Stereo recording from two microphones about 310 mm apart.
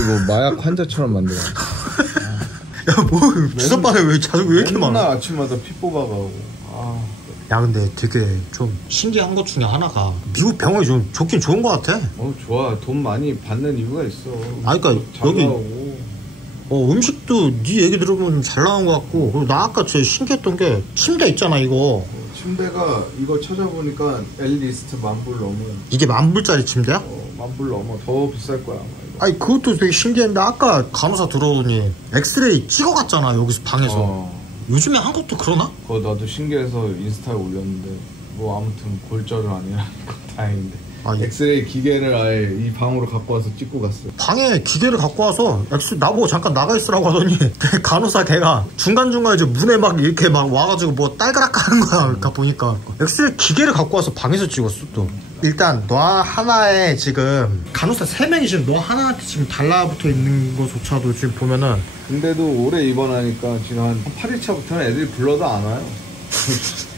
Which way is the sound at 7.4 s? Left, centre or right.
Centre.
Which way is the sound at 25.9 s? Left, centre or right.
Centre.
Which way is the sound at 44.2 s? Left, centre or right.
Centre.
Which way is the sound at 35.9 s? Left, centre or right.
Centre.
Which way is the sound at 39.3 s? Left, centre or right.
Centre.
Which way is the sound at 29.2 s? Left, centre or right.
Centre.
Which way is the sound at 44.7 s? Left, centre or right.
Centre.